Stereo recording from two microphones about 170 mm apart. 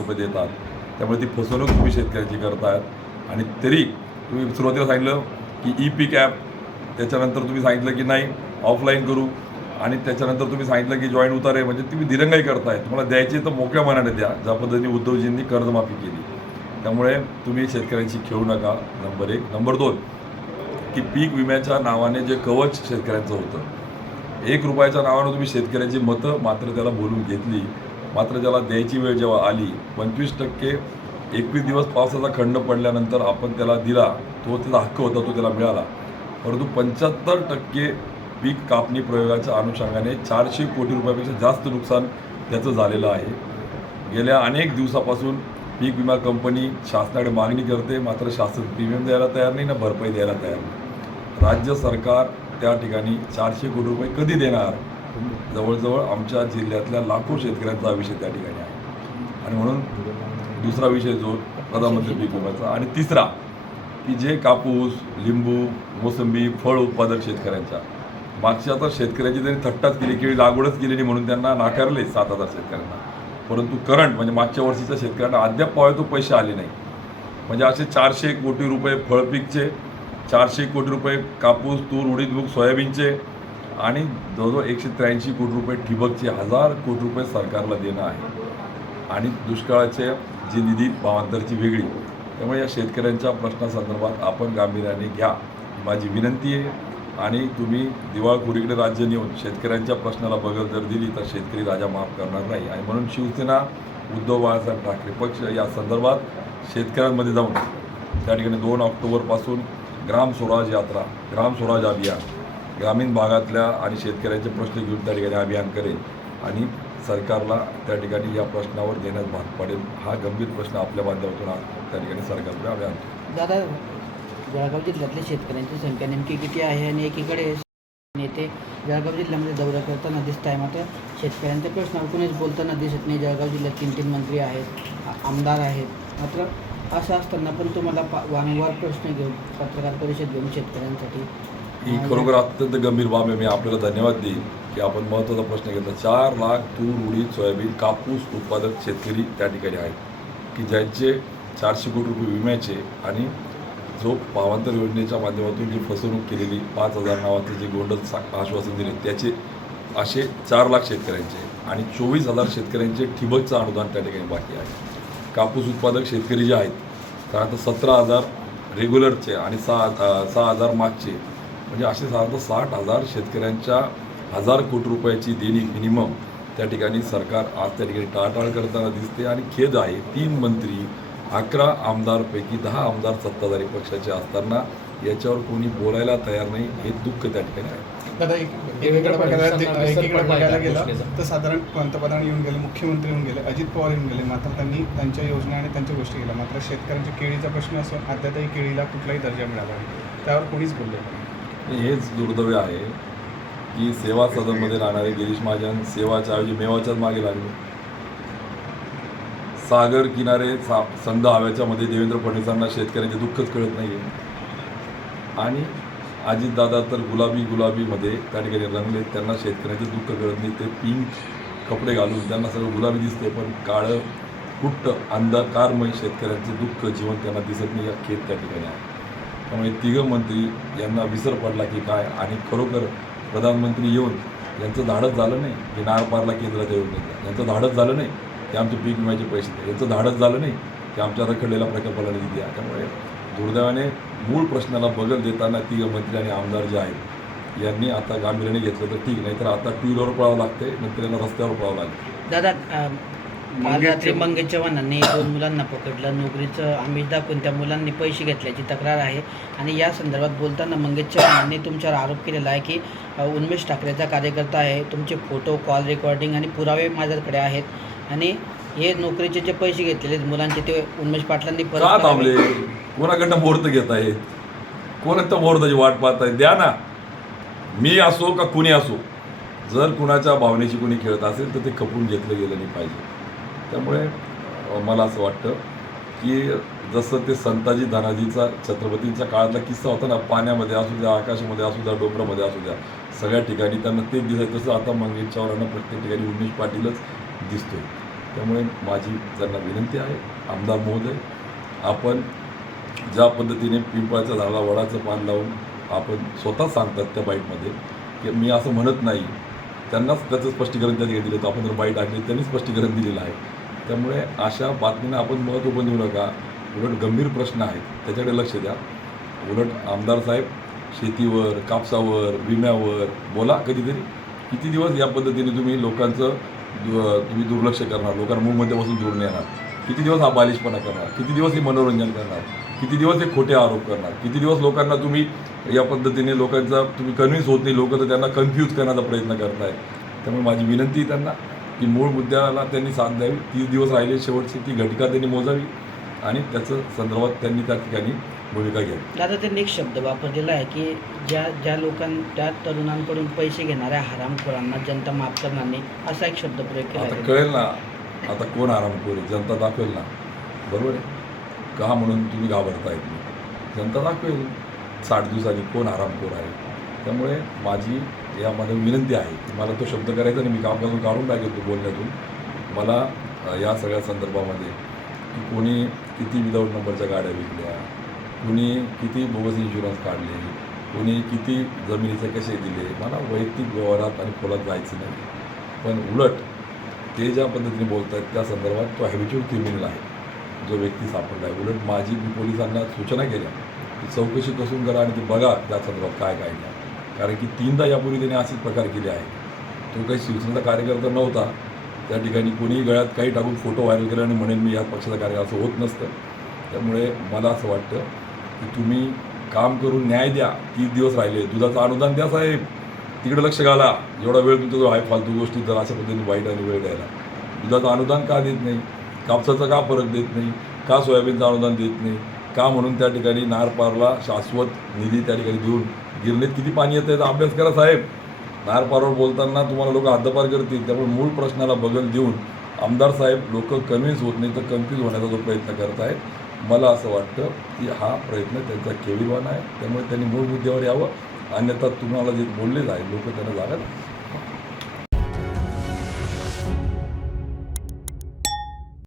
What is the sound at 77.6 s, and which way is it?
Speech, 5° right (ahead or behind).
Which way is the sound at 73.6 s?
Centre (ahead or behind).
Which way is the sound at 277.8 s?
5° left (ahead or behind).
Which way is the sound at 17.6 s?
Centre (ahead or behind).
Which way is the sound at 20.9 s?
Centre (ahead or behind).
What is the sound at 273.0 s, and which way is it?
Speech, centre (ahead or behind).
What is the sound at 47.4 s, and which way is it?
A man's voice, centre (ahead or behind).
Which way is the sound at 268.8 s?
35° right (ahead or behind).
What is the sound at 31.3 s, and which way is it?
A man's voice, centre (ahead or behind).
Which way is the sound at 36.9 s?
Centre (ahead or behind).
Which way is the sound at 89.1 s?
5° right (ahead or behind).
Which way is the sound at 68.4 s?
Centre (ahead or behind).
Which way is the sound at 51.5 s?
Centre (ahead or behind).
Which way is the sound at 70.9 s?
Centre (ahead or behind).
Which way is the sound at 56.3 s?
5° right (ahead or behind).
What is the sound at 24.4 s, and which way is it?
A man's voice, centre (ahead or behind).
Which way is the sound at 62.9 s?
Centre (ahead or behind).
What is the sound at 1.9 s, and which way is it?
A man's voice, centre (ahead or behind).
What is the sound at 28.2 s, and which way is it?
A man's voice, centre (ahead or behind).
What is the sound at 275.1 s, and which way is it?
Speech, centre (ahead or behind).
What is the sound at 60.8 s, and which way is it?
A man's voice, centre (ahead or behind).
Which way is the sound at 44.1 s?
Centre (ahead or behind).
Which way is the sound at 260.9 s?
35° right (ahead or behind).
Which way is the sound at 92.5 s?
Centre (ahead or behind).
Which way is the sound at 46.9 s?
Centre (ahead or behind).